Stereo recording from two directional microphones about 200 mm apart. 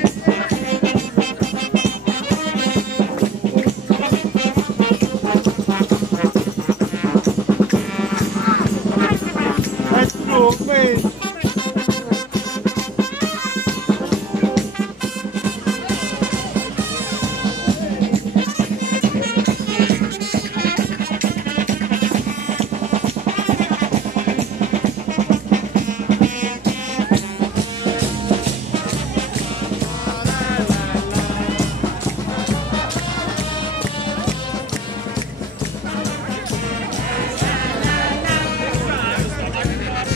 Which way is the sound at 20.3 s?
50° right (ahead or behind).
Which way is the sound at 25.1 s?
40° right (ahead or behind).